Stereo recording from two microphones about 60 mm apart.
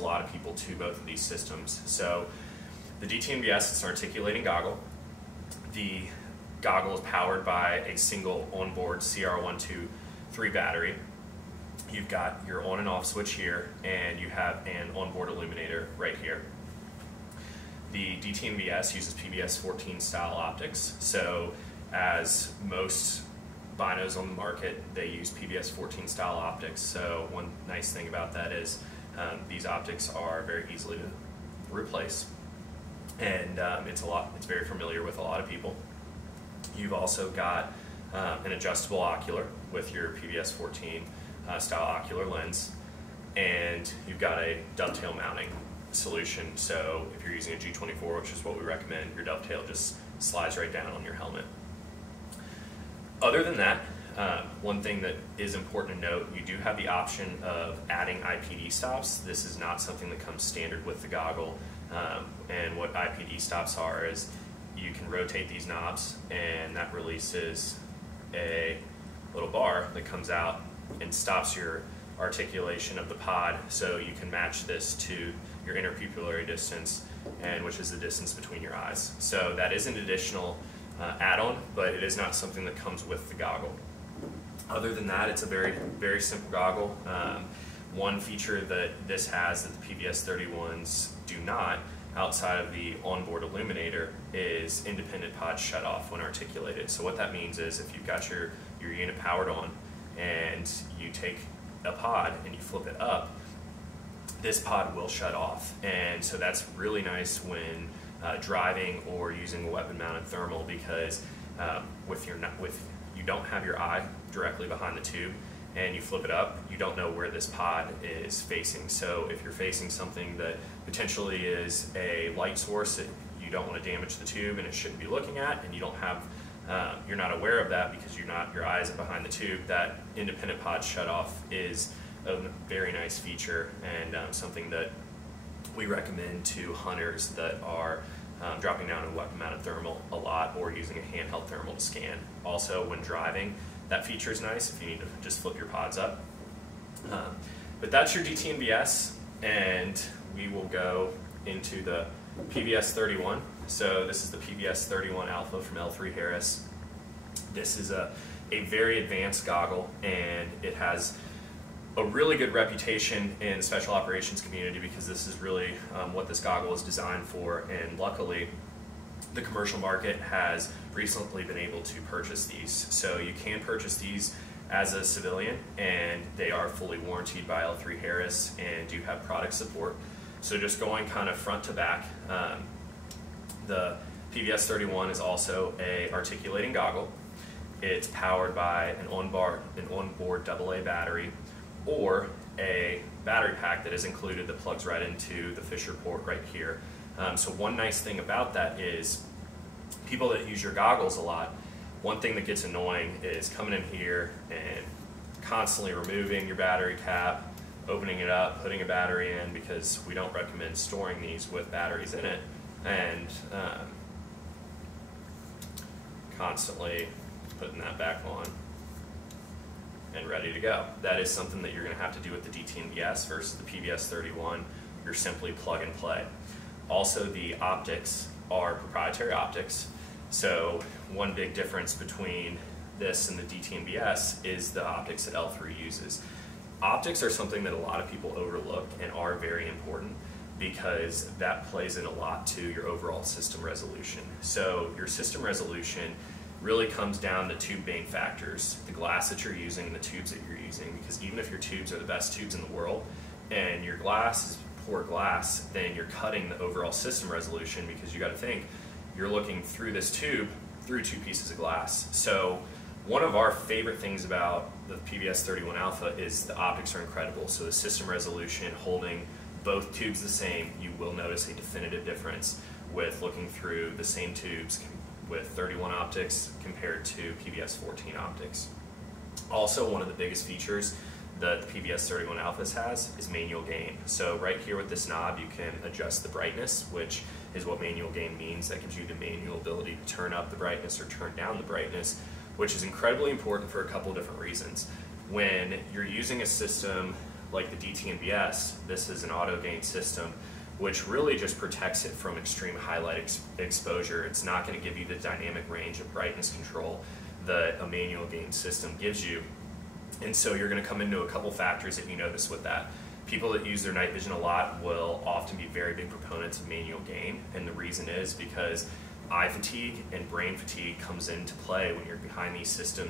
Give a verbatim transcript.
a lot of people to both of these systems. So the D T N V S is an articulating goggle. The goggle is powered by a single onboard C R one two three battery. You've got your on and off switch here, and you have an onboard illuminator right here. The D T N V S uses P B S fourteen style optics, so as most binos on the market, they use P B S fourteen style optics. So one nice thing about that is um, these optics are very easily to replace, and um, it's a lot. It's very familiar with a lot of people. You've also got um, an adjustable ocular with your P B S fourteen uh, style ocular lens, and you've got a dovetail mounting solution. So if you're using a G twenty-four, which is what we recommend, your dovetail just slides right down on your helmet. Other than that, uh, one thing that is important to note, you do have the option of adding I P D stops. This is not something that comes standard with the goggle, um, and what I P D stops are is you can rotate these knobs, and that releases a little bar that comes out and stops your articulation of the pod, so you can match this to your interpupillary distance, and which is the distance between your eyes. So that is an additional uh, add-on, but it is not something that comes with the goggle. Other than that, it's a very, very simple goggle. Um, one feature that this has that the P B S thirty-ones do not, outside of the onboard illuminator, is independent pod shutoff when articulated. So what that means is if you've got your, your unit powered on and you take a pod and you flip it up, this pod will shut off. And so that's really nice when uh, driving or using a weapon mounted thermal, because um, with your, with, you don't have your eye directly behind the tube, and you flip it up, you don't know where this pod is facing. So if you're facing something that potentially is a light source that you don't want to damage the tube and it shouldn't be looking at, and you don't have, uh, you're not aware of that because you're not, your eyes are behind the tube, that independent pod shutoff is a very nice feature, and um, something that we recommend to hunters that are um, dropping down in weapon mounted thermal a lot or using a handheld thermal to scan. Also, when driving, that feature is nice if you need to just flip your pods up. Um, but that's your D T N V S, and we will go into the P B S thirty-one. So this is the P B S thirty-one Alpha from L three Harris. This is a, a very advanced goggle, and it has a really good reputation in the special operations community because this is really um, what this goggle is designed for. And luckily, The commercial market has recently been able to purchase these. So you can purchase these as a civilian, and they are fully warranted by L three Harris and do have product support. So just going kind of front to back, um, the P V S thirty-one is also a articulating goggle. It's powered by an onboard, an onboard double A battery, or a battery pack that is included that plugs right into the Fisher port right here. Um, so one nice thing about that is people that use your goggles a lot, one thing that gets annoying is coming in here and constantly removing your battery cap, opening it up, putting a battery in, because we don't recommend storing these with batteries in it, and um, constantly putting that back on and ready to go. That is something that you're going to have to do with the D T N V S versus the P V S thirty-one. You're simply plug and play. Also, the optics are proprietary optics. So one big difference between this and the D T N V S is the optics that L three uses. Optics are something that a lot of people overlook and are very important, because that plays in a lot to your overall system resolution. So your system resolution really comes down to two main factors: the glass that you're using and the tubes that you're using. Because even if your tubes are the best tubes in the world and your glass is poor glass, then you're cutting the overall system resolution, because you got to think you're looking through this tube through two pieces of glass. So one of our favorite things about the P V S thirty-one Alpha is the optics are incredible. So the system resolution, holding both tubes the same, you will notice a definitive difference with looking through the same tubes with thirty-one optics compared to P V S fourteen optics. Also, one of the biggest features that the P V S thirty-one Alphas has is manual gain. So right here with this knob, you can adjust the brightness, which is what manual gain means. That gives you the manual ability to turn up the brightness or turn down the brightness, which is incredibly important for a couple different reasons. When you're using a system like the D T N V S, this is an auto gain system, which really just protects it from extreme highlight ex exposure. It's not going to give you the dynamic range of brightness control that a manual gain system gives you. And so you're going to come into a couple factors that you notice with that. People that use their night vision a lot will often be very big proponents of manual gain, and the reason is because eye fatigue and brain fatigue comes into play when you're behind these systems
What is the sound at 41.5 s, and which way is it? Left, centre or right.
Speech, centre.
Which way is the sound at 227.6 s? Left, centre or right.
Centre.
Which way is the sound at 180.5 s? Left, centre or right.
Centre.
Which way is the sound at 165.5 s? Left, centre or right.
Centre.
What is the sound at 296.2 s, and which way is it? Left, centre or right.
Speech, centre.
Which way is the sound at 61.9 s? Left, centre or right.
Centre.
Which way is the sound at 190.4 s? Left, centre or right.
Centre.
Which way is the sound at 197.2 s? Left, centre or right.
Centre.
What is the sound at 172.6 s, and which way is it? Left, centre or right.
Speech, centre.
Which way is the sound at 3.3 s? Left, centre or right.
Centre.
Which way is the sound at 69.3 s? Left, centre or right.
Centre.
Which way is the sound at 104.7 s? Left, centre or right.
Centre.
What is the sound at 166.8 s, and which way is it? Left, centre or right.
Speech, centre.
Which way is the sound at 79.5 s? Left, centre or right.
Centre.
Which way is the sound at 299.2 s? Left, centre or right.
Centre.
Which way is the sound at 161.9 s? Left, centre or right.
Centre.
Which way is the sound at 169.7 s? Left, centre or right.
Centre.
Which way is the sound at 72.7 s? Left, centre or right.
Centre.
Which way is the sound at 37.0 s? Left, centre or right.
Centre.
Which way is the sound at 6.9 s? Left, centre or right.
Centre.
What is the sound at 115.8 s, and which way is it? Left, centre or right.
Speech, centre.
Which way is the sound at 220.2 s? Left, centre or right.
Centre.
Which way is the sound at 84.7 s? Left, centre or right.
Centre.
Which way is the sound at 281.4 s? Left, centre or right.
Centre.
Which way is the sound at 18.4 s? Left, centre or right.
Centre.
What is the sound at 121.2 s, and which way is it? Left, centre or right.
Speech, centre.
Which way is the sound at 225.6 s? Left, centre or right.
Centre.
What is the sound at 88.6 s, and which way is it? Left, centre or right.
Speech, centre.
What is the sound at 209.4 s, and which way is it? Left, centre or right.
Speech, centre.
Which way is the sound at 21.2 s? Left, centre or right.
Centre.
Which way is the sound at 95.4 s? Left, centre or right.
Centre.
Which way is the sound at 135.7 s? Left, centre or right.
Centre.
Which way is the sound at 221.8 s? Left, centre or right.
Centre.